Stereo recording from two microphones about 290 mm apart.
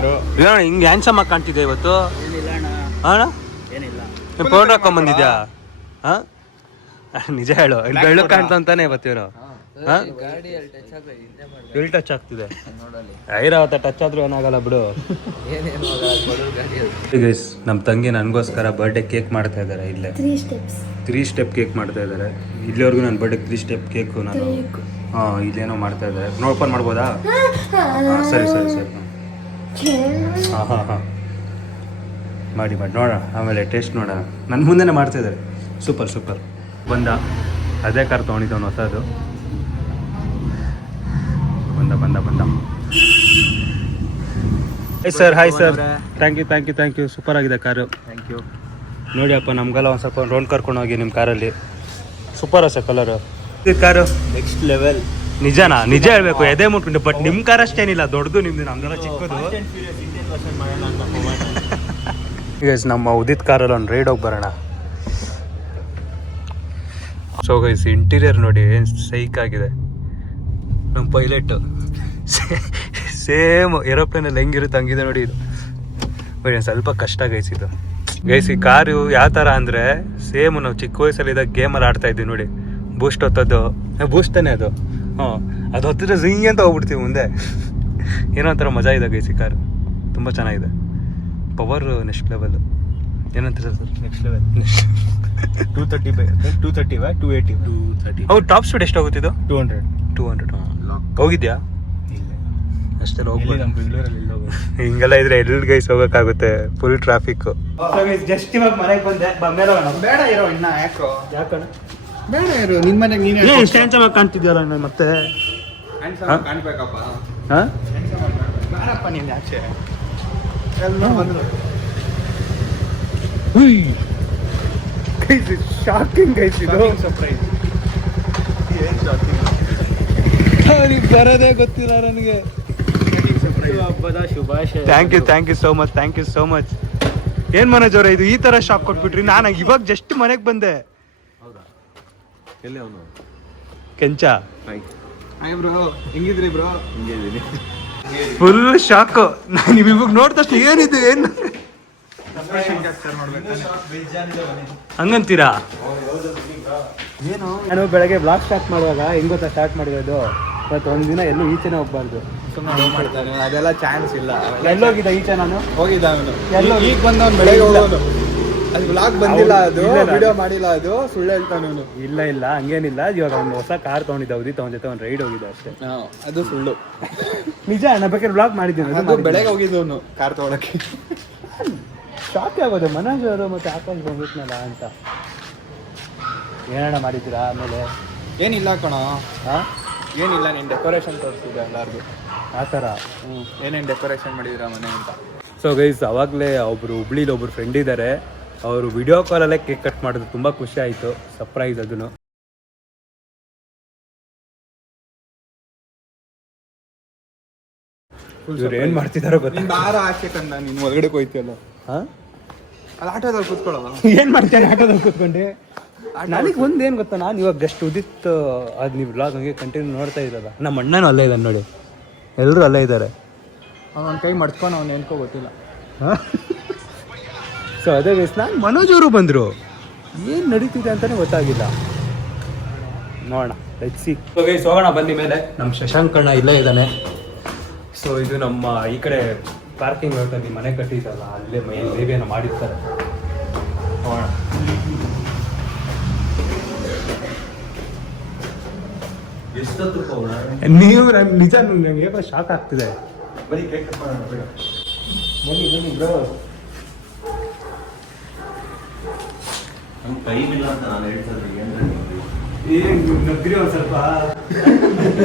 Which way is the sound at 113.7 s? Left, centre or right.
Left.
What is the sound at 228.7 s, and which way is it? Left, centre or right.
Speech, centre.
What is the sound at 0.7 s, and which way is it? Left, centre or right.
Speech, left.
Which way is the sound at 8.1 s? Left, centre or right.
Left.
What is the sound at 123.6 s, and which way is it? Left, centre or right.
Speech, centre.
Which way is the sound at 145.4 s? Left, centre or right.
Left.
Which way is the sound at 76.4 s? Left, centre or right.
Centre.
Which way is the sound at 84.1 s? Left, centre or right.
Centre.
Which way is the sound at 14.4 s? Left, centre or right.
Left.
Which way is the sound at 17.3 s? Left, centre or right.
Centre.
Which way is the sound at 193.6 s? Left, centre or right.
Centre.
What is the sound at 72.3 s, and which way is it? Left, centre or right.
Speech, centre.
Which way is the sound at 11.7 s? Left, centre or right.
Left.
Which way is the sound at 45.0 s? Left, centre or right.
Centre.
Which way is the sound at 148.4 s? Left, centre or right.
Centre.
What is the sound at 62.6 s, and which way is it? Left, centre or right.
Speech, centre.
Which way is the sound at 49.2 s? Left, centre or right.
Right.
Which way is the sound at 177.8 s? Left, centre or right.
Centre.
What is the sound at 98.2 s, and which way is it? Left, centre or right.
Speech, centre.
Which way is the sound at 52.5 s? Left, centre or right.
Left.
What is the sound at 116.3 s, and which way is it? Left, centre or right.
Speech, centre.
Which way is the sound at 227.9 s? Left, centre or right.
Centre.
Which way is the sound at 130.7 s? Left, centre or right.
Left.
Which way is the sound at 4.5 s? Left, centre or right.
Left.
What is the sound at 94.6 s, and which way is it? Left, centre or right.
Speech, centre.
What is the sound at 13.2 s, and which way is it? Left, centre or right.
Speech, centre.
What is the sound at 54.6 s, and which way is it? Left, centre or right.
Speech, left.